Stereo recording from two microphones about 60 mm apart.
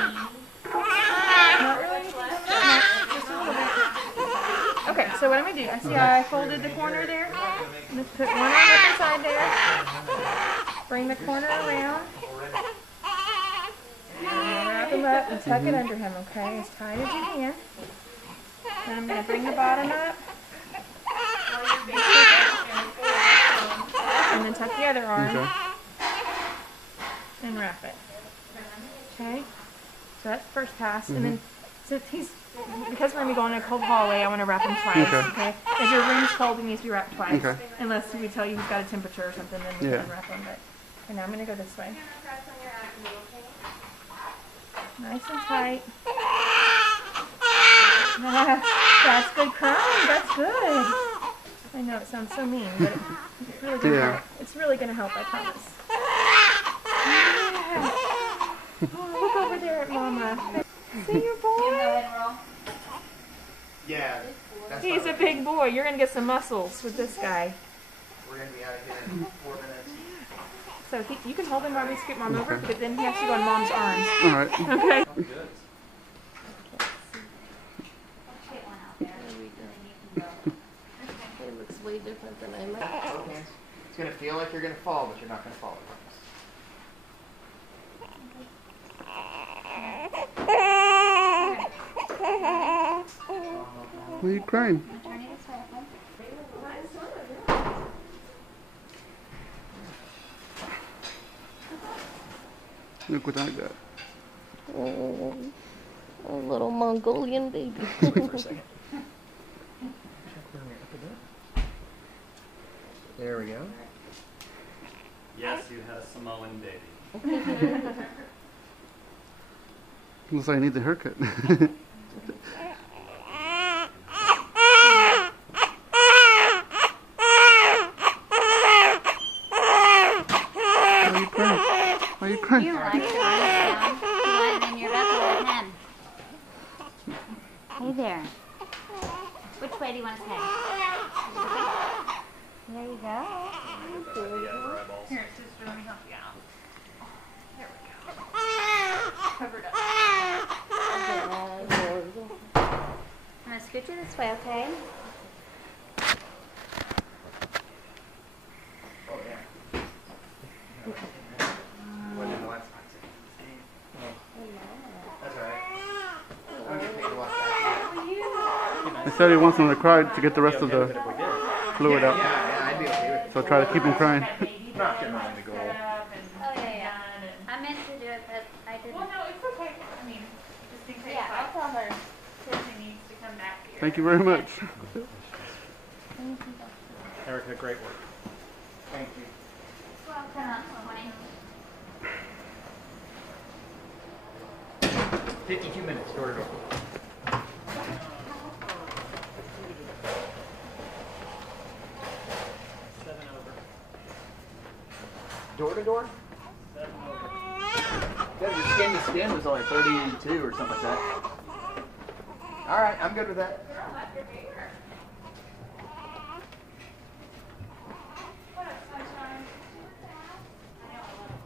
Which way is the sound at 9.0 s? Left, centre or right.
Centre.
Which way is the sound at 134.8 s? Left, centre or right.
Right.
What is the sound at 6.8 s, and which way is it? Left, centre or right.
A woman's voice, centre.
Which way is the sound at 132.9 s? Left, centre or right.
Centre.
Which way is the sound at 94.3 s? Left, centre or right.
Right.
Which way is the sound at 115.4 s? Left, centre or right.
Right.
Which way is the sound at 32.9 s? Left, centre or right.
Left.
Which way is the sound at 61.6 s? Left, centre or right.
Centre.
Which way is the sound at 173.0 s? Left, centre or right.
Centre.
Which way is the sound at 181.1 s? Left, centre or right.
Centre.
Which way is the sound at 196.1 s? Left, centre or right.
Centre.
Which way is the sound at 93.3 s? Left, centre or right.
Right.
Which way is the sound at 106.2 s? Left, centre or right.
Centre.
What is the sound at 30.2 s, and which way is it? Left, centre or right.
Speech, left.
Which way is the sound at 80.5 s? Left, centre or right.
Right.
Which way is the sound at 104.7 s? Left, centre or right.
Centre.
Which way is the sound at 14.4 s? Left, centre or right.
Right.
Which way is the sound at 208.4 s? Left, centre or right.
Left.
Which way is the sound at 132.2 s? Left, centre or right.
Right.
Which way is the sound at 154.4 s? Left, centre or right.
Centre.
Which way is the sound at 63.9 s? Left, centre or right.
Centre.